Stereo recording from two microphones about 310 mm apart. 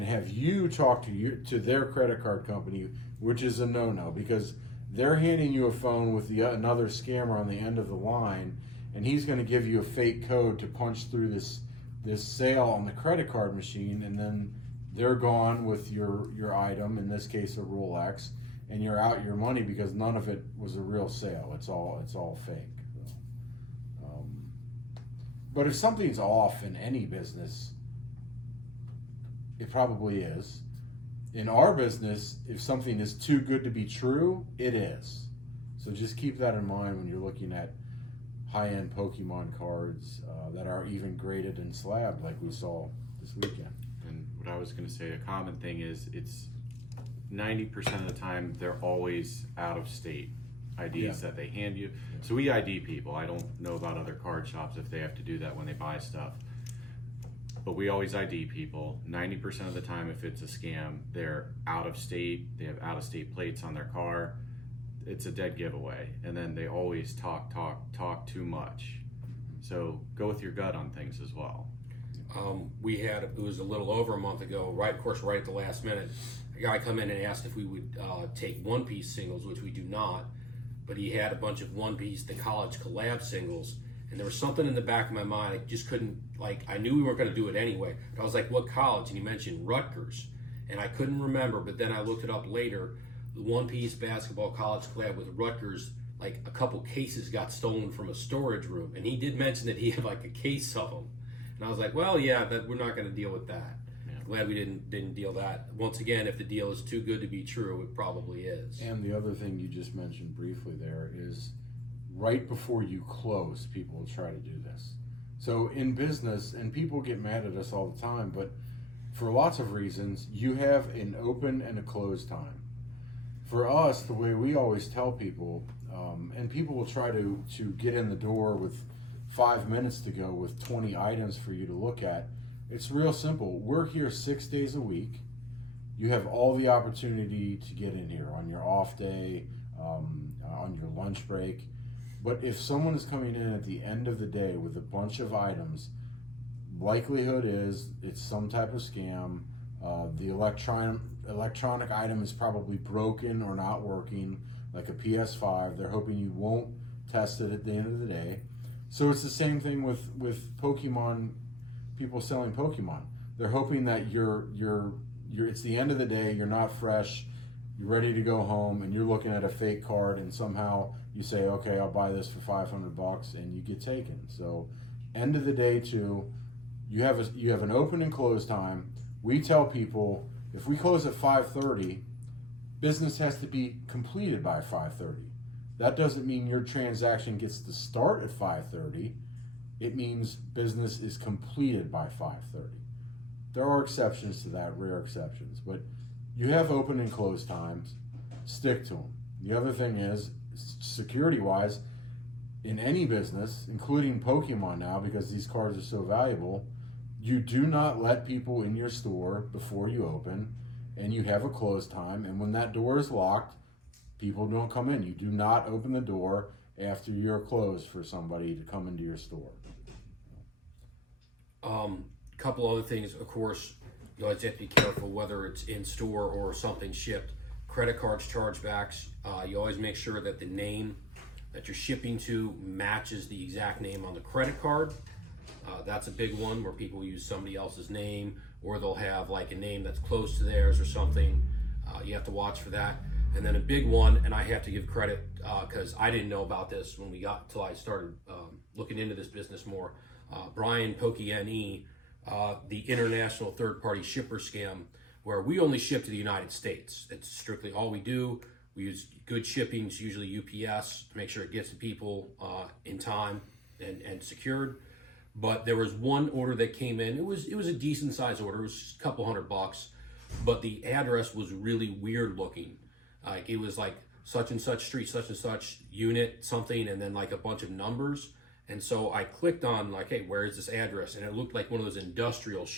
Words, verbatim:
have you talk to you to their credit card company, which is a no-no, because they're handing you a phone with the another scammer on the end of the line, and he's going to give you a fake code to punch through this this sale on the credit card machine, and then they're gone with your your item, in this case a Rolex, and you're out your money because none of it was a real sale. It's all it's all fake. So, um, but if something's off in any business, it probably is. In our business, if something is too good to be true, it is. So just keep that in mind when you're looking at high-end Pokemon cards uh, that are even graded and slabbed like we saw this weekend. And what I was going to say, a common thing is it's ninety percent of the time they're always out-of-state I Ds yeah. that they hand you. Yeah. So we I D people. I don't know about other card shops if they have to do that when they buy stuff. But we always I D people. ninety percent of the time, if it's a scam, they're out of state. They have out of state plates on their car. It's a dead giveaway. And then they always talk, talk, talk too much. So go with your gut on things as well. Um, we had, it was a little over a month ago, right, of course, right at the last minute, a guy come in and asked if we would uh, take one-piece singles, which we do not. But he had a bunch of one-piece, the college collab singles. And there was something in the back of my mind, I just couldn't, like, I knew we weren't going to do it anyway. But I was like, what college? And he mentioned Rutgers. And I couldn't remember, but then I looked it up later. The one-piece basketball college collab with Rutgers, like, a couple cases got stolen from a storage room. And he did mention that he had, like, a case of them. And I was like, well, yeah, but we're not going to deal with that. Yeah. Glad we didn't didn't deal that. Once again, if the deal is too good to be true, it probably is. And the other thing you just mentioned briefly there is, right before you close, people will try to do this. So in business, and people get mad at us all the time, but for lots of reasons, you have an open and a close time. For us, the way we always tell people, um, and people will try to, to get in the door with five minutes to go with twenty items for you to look at. It's real simple. We're here six days a week. You have all the opportunity to get in here on your off day, um, on your lunch break. But if someone is coming in at the end of the day with a bunch of items, likelihood is it's some type of scam. Uh, the electron electronic item is probably broken or not working, like a P S five. They're hoping you won't test it at the end of the day. So it's the same thing with, with Pokemon, people selling Pokemon. They're hoping that you're you're you're it's the end of the day, you're not fresh, you're ready to go home, and you're looking at a fake card, and somehow you say, okay, I'll buy this for five hundred bucks, and you get taken. So end of the day too, you have a, you have an open and close time. We tell people, if we close at five thirty, business has to be completed by five thirty. That doesn't mean your transaction gets to start at five thirty. It means business is completed by five thirty. There are exceptions to that, rare exceptions, but you have open and close times. Stick to them. The other thing is, security-wise, in any business, including Pokemon now, because these cards are so valuable, you do not let people in your store before you open, and you have a close time, and when that door is locked, people don't come in. You do not open the door after you're closed for somebody to come into your store. Um, a couple other things, of course, you always have to be careful whether it's in store or something shipped. Credit cards, chargebacks, uh, you always make sure that the name that you're shipping to matches the exact name on the credit card. Uh, that's a big one where people use somebody else's name, or they'll have like a name that's close to theirs or something. Uh, you have to watch for that. And then a big one, and I have to give credit because uh, I didn't know about this when we got until I started um, looking into this business more. Uh, Brian Pokiene, uh, the international third-party shipper scam, where we only ship to the United States. It's strictly all we do. We use good shipping, it's usually U P S, to make sure it gets to people uh, in time and, and secured. But there was one order that came in. It was it was a decent size order. It was a couple hundred bucks, but the address was really weird looking. Like it was like such and such street, such and such unit, something, and then like a bunch of numbers. And so I clicked on like, hey, where is this address? And it looked like one of those industrial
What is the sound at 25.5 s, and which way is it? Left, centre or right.
Speech, centre.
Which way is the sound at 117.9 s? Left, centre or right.
Centre.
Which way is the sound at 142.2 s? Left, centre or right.
Centre.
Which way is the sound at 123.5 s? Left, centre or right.
Centre.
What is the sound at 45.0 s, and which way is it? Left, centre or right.
Speech, centre.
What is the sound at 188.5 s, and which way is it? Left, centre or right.
Speech, centre.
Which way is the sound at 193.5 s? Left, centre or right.
Centre.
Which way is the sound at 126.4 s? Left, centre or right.
Centre.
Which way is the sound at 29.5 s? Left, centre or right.
Centre.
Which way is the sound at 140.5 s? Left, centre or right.
Centre.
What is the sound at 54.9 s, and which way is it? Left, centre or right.
Speech, centre.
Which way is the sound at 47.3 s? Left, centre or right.
Centre.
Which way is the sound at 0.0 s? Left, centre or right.
Centre.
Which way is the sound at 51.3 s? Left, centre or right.
Centre.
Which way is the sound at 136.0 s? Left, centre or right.
Centre.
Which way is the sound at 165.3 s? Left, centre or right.
Centre.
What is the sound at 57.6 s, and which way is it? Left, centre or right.
Speech, centre.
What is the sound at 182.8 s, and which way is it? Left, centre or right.
Speech, centre.